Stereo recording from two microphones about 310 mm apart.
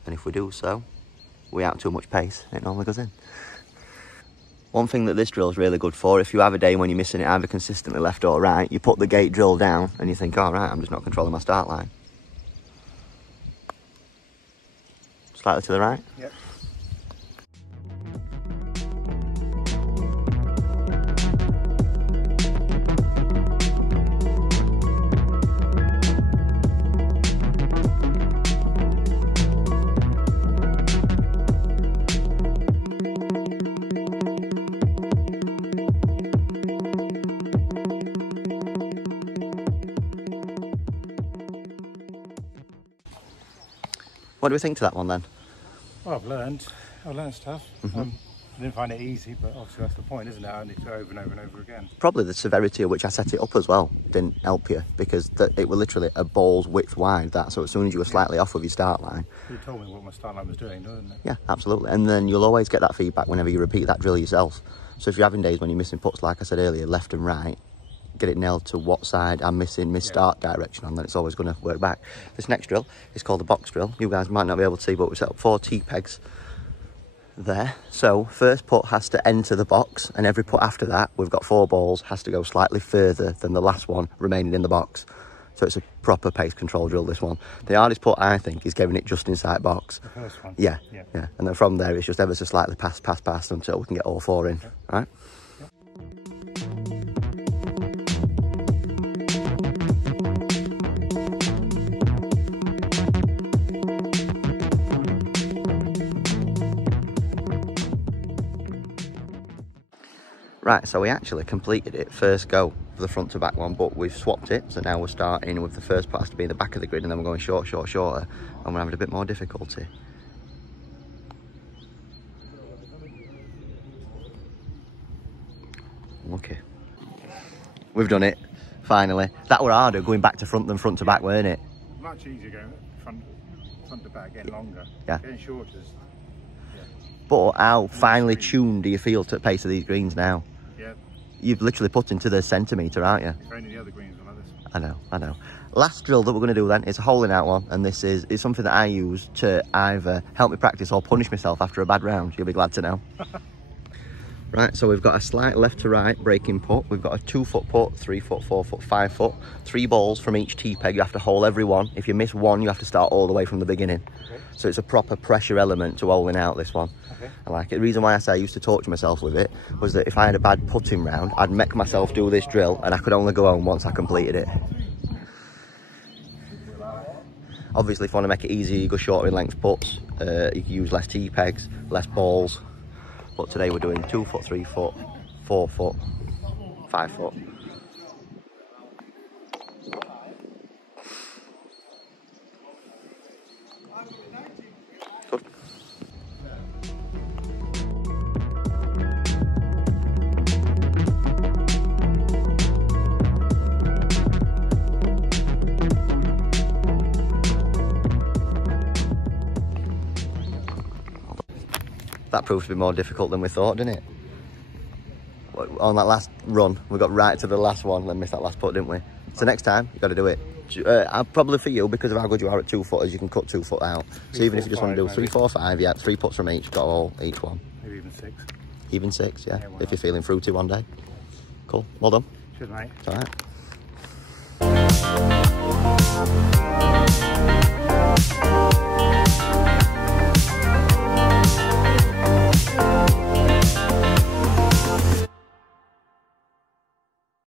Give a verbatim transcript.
And if we do so, we aren't too much pace, it normally goes in. One thing that this drill is really good for, if you have a day when you're missing it either consistently left or right, you put the gate drill down and you think, all right, I'm just not controlling my start line. Slightly to the right? Yep. What do we think to that one then? Well, I've learned, I've learned stuff. Mm-hmm. um, I didn't find it easy, but obviously that's the point, isn't it? I need to go over and over and over again. Probably the severity at which I set it up as well didn't help you, because the, it was literally a ball's width wide, that, so as soon as you were slightly off of your start line. You told me what my start line was doing, didn't it? Yeah, absolutely. And then you'll always get that feedback whenever you repeat that drill yourself. So if you're having days when you're missing puts, like I said earlier, left and right, get it nailed to what side I'm missing my start yeah. direction on, then it's always going to work back. This next drill is called the box drill. You guys might not be able to see, but we set up four T-pegs there. So first putt has to enter the box, and every putt after that, we've got four balls, has to go slightly further than the last one remaining in the box. So it's a proper pace control drill, this one. The hardest putt, I think, is getting it just inside box. The first one? Yeah, yeah. yeah. And then from there, it's just ever so slightly past, past, past until we can get all four in, okay. right? Right, so we actually completed it first go for the front to back one, but we've swapped it, so now we're starting with the first part has to be in the back of the grid, and then we're going short, short, shorter, and we're having a bit more difficulty. Lucky. We've done it, finally. That were harder going back to front than front to back, weren't it? Much easier going front, front to back, getting longer. Yeah. Getting shorter. Yeah. But how finely tuned do you feel to the pace of these greens now? Yeah. You've literally put into the centimetre, aren't you? It's only the other greens like this one. I know, I know. Last drill that we're going to do then is a holing out one, and this is, is something that I use to either help me practice or punish myself after a bad round. You'll be glad to know. Right, so we've got a slight left to right breaking putt. We've got a two foot putt, three foot, four foot, five foot. Three balls from each T-peg. You have to hole every one. If you miss one, you have to start all the way from the beginning. Okay. So it's a proper pressure element to holing out this one. Okay. I like it. The reason why I say I used to torture myself with it was that if I had a bad putting round, I'd make myself do this drill, and I could only go home once I completed it. Obviously, if you want to make it easier, you go shorter in length putts. Uh, you can use less T-pegs, less balls. But today we're doing two foot, three foot, four foot, five foot. Good. That proved to be more difficult than we thought, didn't it? On that last run, we got right to the last one and missed that last putt, didn't we? So next time, you've got to do it. Uh, probably for you, because of how good you are at two footers, you can cut two foot out. Three, so even four, if you just want to do three, four, five, yeah, three putts from each, got all, each one. Maybe even six. Even six, yeah, yeah if not? You're feeling fruity one day. Cool, well done. Cheers, mate. It's all right.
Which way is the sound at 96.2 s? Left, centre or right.
Centre.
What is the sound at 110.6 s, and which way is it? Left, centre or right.
Speech, centre.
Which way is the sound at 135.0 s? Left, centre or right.
Centre.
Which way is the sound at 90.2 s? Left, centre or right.
Centre.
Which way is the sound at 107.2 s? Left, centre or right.
Centre.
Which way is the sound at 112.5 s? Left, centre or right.
Centre.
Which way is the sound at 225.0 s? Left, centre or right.
Centre.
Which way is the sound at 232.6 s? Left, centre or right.
Centre.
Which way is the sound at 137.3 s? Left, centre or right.
Centre.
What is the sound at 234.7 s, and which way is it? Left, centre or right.
Music, centre.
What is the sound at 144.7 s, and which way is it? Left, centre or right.
Speech, centre.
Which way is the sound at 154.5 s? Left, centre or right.
Centre.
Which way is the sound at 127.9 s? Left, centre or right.
Centre.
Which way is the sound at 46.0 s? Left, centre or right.
Centre.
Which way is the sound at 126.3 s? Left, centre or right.
Centre.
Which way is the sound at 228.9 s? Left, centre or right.
Centre.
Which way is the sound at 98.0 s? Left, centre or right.
Centre.